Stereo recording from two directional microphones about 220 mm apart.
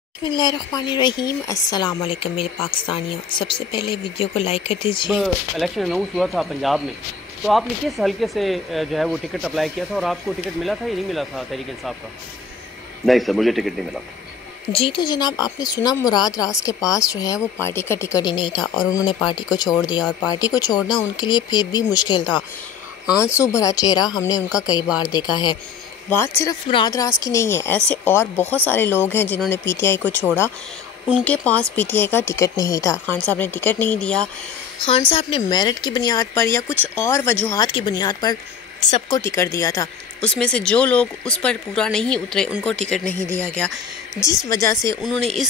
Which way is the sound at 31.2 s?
5° left (ahead or behind).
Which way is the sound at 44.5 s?
15° left (ahead or behind).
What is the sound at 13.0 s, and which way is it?
Speech, centre (ahead or behind).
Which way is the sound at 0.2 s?
20° left (ahead or behind).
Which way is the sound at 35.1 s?
20° left (ahead or behind).